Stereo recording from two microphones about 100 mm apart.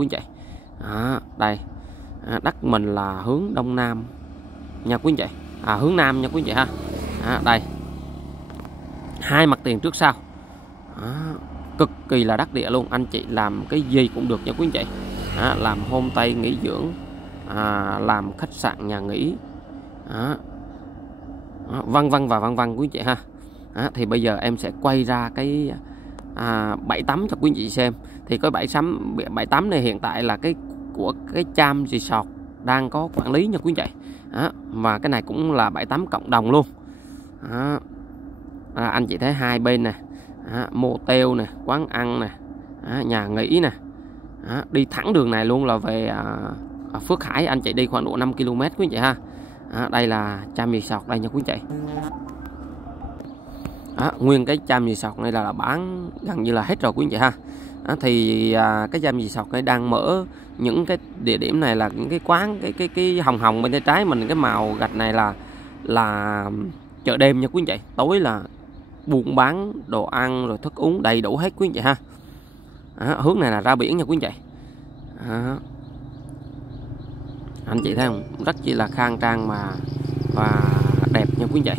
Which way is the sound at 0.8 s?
20° right (ahead or behind).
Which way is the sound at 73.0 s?
20° right (ahead or behind).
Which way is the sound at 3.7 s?
25° right (ahead or behind).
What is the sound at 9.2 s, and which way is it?
Speech, 20° right (ahead or behind).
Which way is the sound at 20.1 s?
20° right (ahead or behind).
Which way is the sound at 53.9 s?
20° right (ahead or behind).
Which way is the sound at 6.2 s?
10° right (ahead or behind).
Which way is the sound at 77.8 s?
20° right (ahead or behind).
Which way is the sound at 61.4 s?
20° right (ahead or behind).